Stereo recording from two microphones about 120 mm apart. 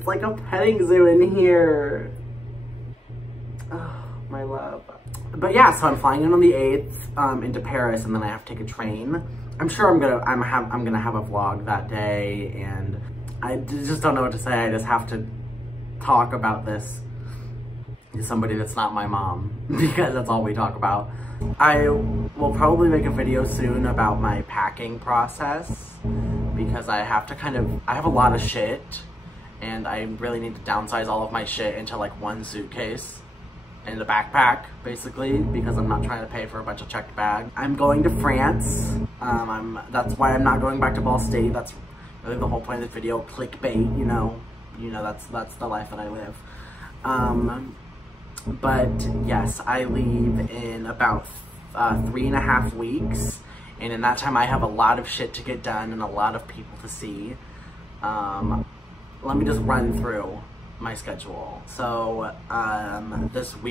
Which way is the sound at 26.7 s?
10° left (ahead or behind).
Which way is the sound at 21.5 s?
15° left (ahead or behind).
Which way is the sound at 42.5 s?
10° left (ahead or behind).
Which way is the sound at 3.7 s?
5° left (ahead or behind).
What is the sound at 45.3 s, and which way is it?
Speech, 10° left (ahead or behind).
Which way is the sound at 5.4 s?
15° left (ahead or behind).